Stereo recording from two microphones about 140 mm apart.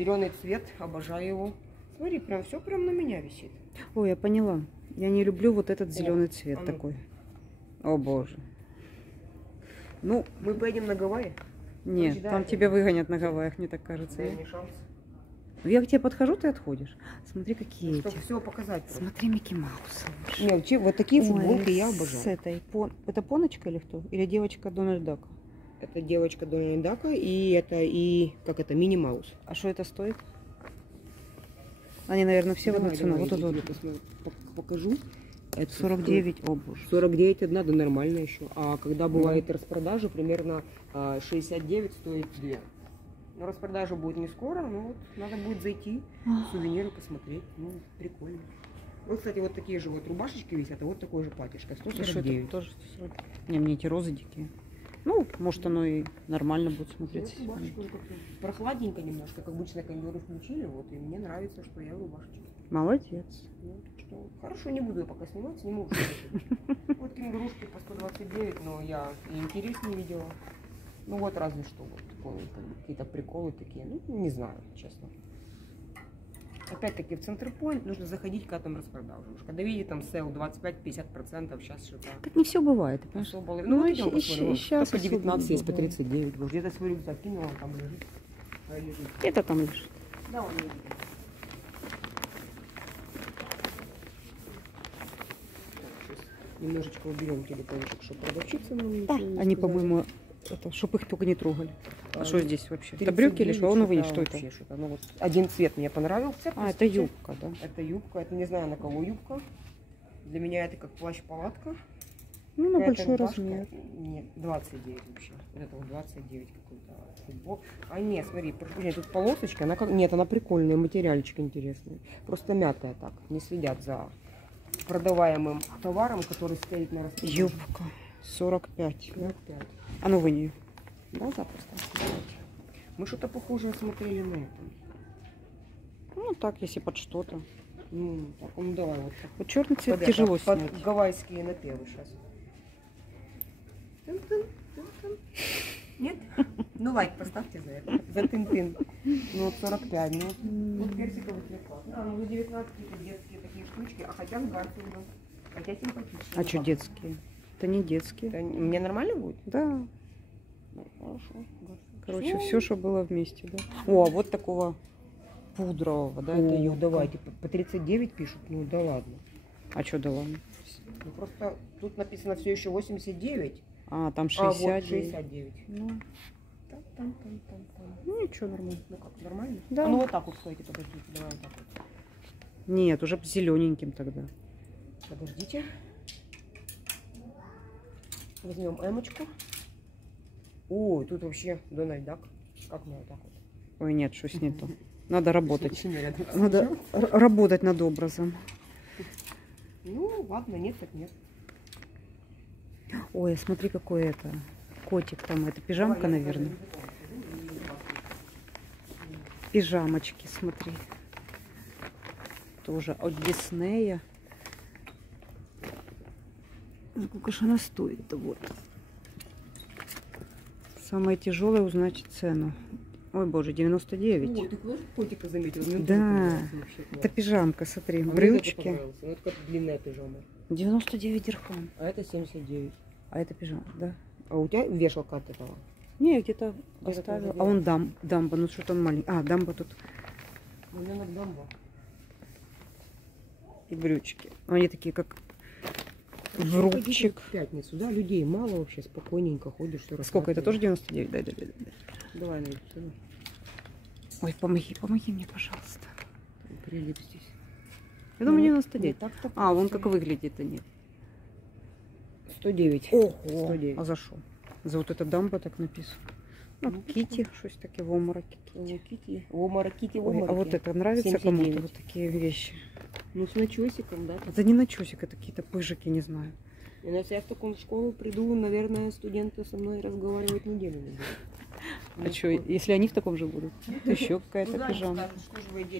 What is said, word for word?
Зеленый цвет, обожаю его. Смотри, прям все прям на меня висит. Ой, я поняла. Я не люблю вот этот зеленый цвет а ну. такой. О боже. Ну, мы поедем на Гавайи? Нет, Значит, там да, тебя выгонят на Гавайях, мне так кажется. Да, не шанс. Ну, я к тебе подхожу, ты отходишь. Смотри, какие эти. Чтобы все показать. Просто. Смотри, Микки Маус. Нет, вот такие футболки Ой, я обожаю. С этой. Пон... Это Поночка или кто? Или девочка Дональд Дака? Это девочка Дональд Дака и это и как это Мини Маус. А что это стоит? Они, наверное, все давай, в одну цену. Вот тут вот. Покажу. Это сорок девять, о боже. сорок девять одна, да нормально еще. А когда бывает mm. распродажа, примерно шестьдесят девять стоит две. Но распродажа будет не скоро, но вот надо будет зайти, сувениры посмотреть. Ну, прикольно. Вот, кстати, вот такие же вот рубашечки висят, а вот такое же платьишко. сто сорок девять. Тоже сто сорок. Не, мне эти розы дикие. Ну, может, оно и нормально будет смотреться. Вот прохладненько немножко, как обычно кондеры включили, вот, и мне нравится, что я в рубашечке. Молодец. Ну, что, хорошо, не буду я пока снимать, сниму уже. Вот кенгурушки по сто двадцать девять, но я и интерес не видела. Ну вот разве что вот какие-то приколы такие, ну не знаю, честно. Опять-таки в Центрпоинт нужно заходить, когда там распродажу. Когда видите там сейл двадцать пять — пятьдесят процентов, сейчас что-то. Так не все бывает, понимаешь? Ну, ну идем посмотрим. Сейчас по девятнадцать есть, по тридцать девять. Где-то свой рюкзак кинула, он там лежит. А, лежит. Это там лежит. Да, он лежит. Немножечко уберем телефончик, чтобы продавщица нам ничего не сказали. Они, по-моему, чтобы их только не трогали. А, а что здесь вообще? Это брюки или что? Ну, вы не что это? Что ну, вот один цвет мне понравился. А, это юбка, да? Это юбка. Это не знаю, на кого юбка. Для меня это как плащ-палатка. Ну, на большой размер. Нет, двадцать девять вообще. Вот это вот двадцать девять какой-то футбол. А нет, смотри, нет, тут полосочка. Она как... Нет, она прикольная, материальчик интересный. Просто мятая так. Не следят за продаваемым товаром, который стоит на распродаже. Юбка. сорок пять. сорок пять. А ну вы не. Да, запросто. Мы что-то похожее смотрели на этом. Ну так, если под что-то. Ну, так, ну давай вот. Вот черный цвет под тяжело это, снять. Под гавайские напевы сейчас. Тын-тын, тын-тын. Нет? Ну лайк поставьте за это. За тын-тын. Ну вот сорок пять. Ну вот персиковый цвет. А, ну девятнадцать детские такие штучки. А хотя с гарфилдом. Хотя симпатичные. А что детские? Это не детские. Это мне нормально будет? Да. Ну, хорошо. Короче, все, что было вместе, да. О, а вот такого пудрового, да, О, это юбка. Давайте, по тридцать девять пишут, ну да ладно. А что да ладно? Ну просто тут написано все еще восемьдесят девять. А, там шестьдесят девять. А, вот шестьдесят девять. Ну, там, там, там, там, там. Ну ничего, нормально. Ну как, нормально? Да. А ну вот так вот стойте, подождите, давай вот так вот. Нет, уже зелененьким тогда. Подождите. Возьмем эмочку. Ой, тут вообще Дональд Дак. Как мне вот так вот? Ой, нет, что с нету. Надо работать. Надо работать над образом. Ну, ладно, нет, так нет. Ой, смотри, какой это котик там. Это пижамка, наверное. Пижамочки, смотри. Тоже от Диснея. Сколько же она стоит-то вот. Самое тяжелое узнать цену. Ой, боже, девяносто девять. О, ты тоже котика заметил? Мне да, это пижамка, смотри, а брючки. Ну, это как длинная пижама. девяносто девять дирхам. А это семьдесят девять. А это пижама, да. А у тебя вешалка от этого? Не, где-то где оставила. А он дам, дамба, ну что там маленький. А, дамба тут. У меня дамба. И брючки. Они такие, как в рубчик. В пятницу, да, людей мало вообще, спокойненько ходишь. Все сколько, это тоже девяносто девять? Да, да, да, да. Давай на это. Ой, помоги, помоги мне, пожалуйста. Прилип здесь. Я думаю, девяносто девять. Так, так, а, вон как выглядит-то нет. сто девять. Ого. сто девять. А за что? За вот это дамба так написано. Ну, ну Кити, что-то такие в омороке. Кити. В омороке, в омороке. А вот это нравится кому-то, вот такие вещи? Ну, с начесиком, да? Это не начесик, это какие-то пыжики, не знаю. И если я в такую школу приду, наверное, студенты со мной разговаривать неделю не будут. А что, если они в таком же будут? Это еще какая-то пижама.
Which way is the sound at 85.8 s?
30° right (ahead or behind).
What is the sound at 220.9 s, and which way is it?
Speech, centre (ahead or behind).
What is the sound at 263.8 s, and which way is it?
Speech, 5° left (ahead or behind).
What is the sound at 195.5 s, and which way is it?
Speech, 20° left (ahead or behind).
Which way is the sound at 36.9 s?
25° right (ahead or behind).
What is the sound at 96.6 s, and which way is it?
Speech, 20° left (ahead or behind).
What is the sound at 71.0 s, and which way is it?
Speech, 25° right (ahead or behind).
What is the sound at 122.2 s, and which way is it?
Speech, 40° right (ahead or behind).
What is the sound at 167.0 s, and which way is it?
Speech, 65° left (ahead or behind).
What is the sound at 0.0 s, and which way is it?
Speech, 20° left (ahead or behind).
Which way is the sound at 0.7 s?
5° left (ahead or behind).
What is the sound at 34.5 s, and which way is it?
Speech, 90° right.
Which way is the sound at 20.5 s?
90° left.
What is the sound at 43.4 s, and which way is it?
A woman's voice, 5° left (ahead or behind).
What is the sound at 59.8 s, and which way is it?
Speech, 20° left (ahead or behind).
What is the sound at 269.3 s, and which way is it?
Speech, 50° right (ahead or behind).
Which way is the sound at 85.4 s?
45° right (ahead or behind).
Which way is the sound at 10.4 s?
5° left (ahead or behind).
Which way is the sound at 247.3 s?
45° right (ahead or behind).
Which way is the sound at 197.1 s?
20° left (ahead or behind).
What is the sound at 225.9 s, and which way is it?
Speech, centre (ahead or behind).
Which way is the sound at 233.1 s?
15° left (ahead or behind).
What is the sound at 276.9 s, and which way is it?
Speech, 50° right (ahead or behind).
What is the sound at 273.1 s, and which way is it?
Speech, 55° right (ahead or behind).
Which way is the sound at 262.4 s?
60° right (ahead or behind).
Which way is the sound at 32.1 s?
10° right (ahead or behind).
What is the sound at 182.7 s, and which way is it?
Speech, 10° left (ahead or behind).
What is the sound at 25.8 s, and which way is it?
Speech, 55° left (ahead or behind).